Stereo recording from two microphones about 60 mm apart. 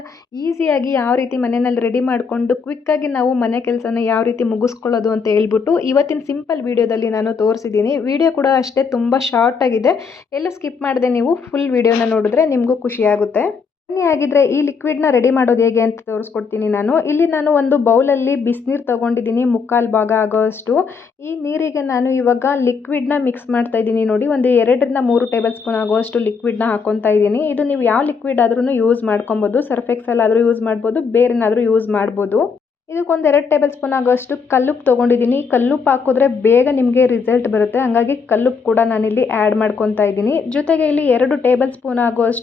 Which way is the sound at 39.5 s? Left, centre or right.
Left.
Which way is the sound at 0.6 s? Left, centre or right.
Left.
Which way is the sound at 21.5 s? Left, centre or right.
Left.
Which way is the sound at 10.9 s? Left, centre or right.
Left.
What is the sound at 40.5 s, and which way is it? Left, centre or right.
A woman's voice, centre.